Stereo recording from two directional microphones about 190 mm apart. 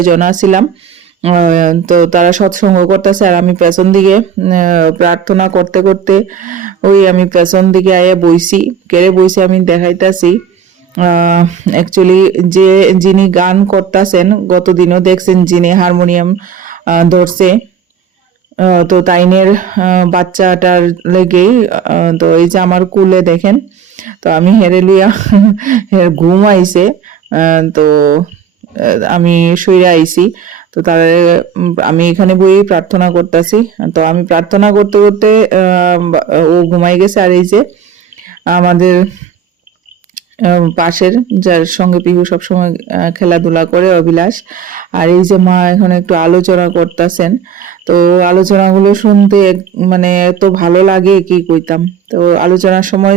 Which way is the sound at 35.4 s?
45° right (ahead or behind).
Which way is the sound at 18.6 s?
45° right (ahead or behind).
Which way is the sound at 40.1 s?
45° right (ahead or behind).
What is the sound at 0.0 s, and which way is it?
Speech, 45° right (ahead or behind).